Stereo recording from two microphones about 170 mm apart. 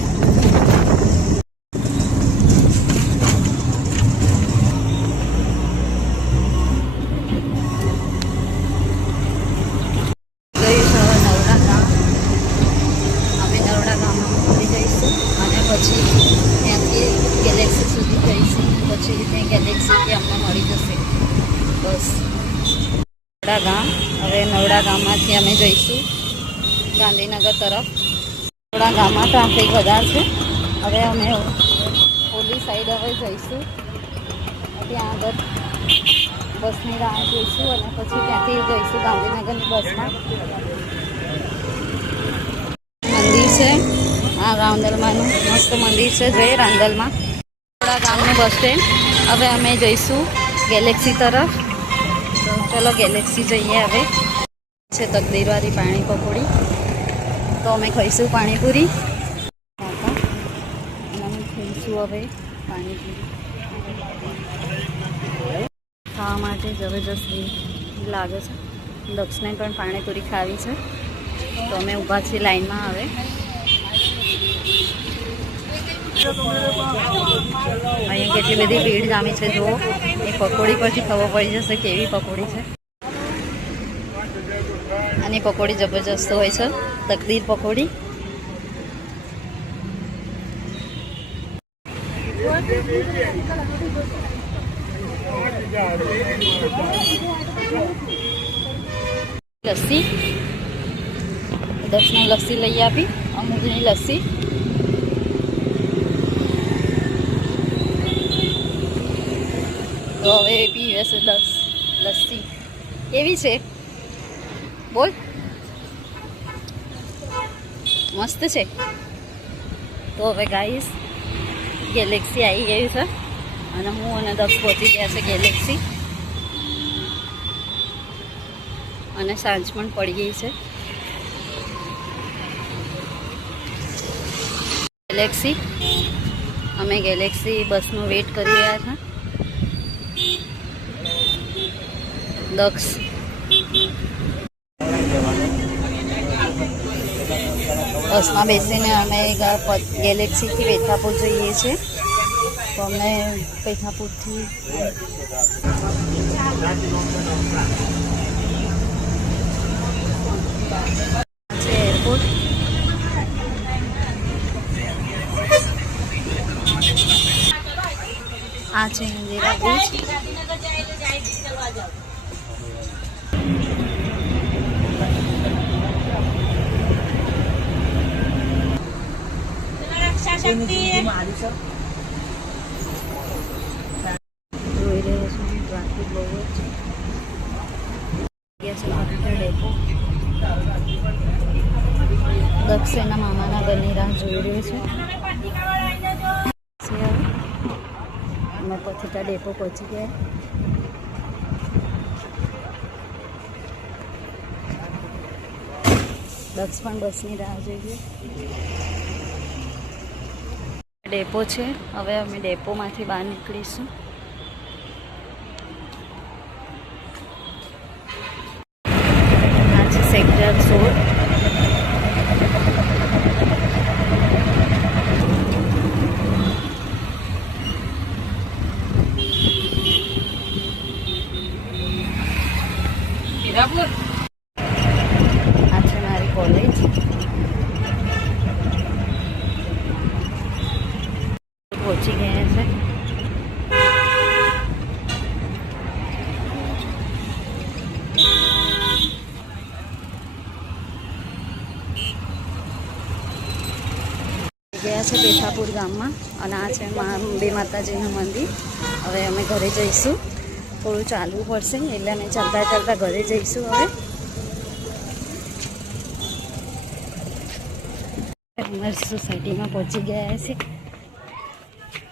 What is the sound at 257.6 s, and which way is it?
Speech, 20° left (ahead or behind).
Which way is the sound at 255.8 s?
5° left (ahead or behind).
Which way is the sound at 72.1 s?
10° left (ahead or behind).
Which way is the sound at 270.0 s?
20° left (ahead or behind).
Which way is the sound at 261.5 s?
30° left (ahead or behind).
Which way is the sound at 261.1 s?
15° left (ahead or behind).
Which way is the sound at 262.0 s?
10° left (ahead or behind).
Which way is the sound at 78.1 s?
10° left (ahead or behind).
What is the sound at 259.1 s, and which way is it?
Speech, 15° left (ahead or behind).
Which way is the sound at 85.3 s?
5° left (ahead or behind).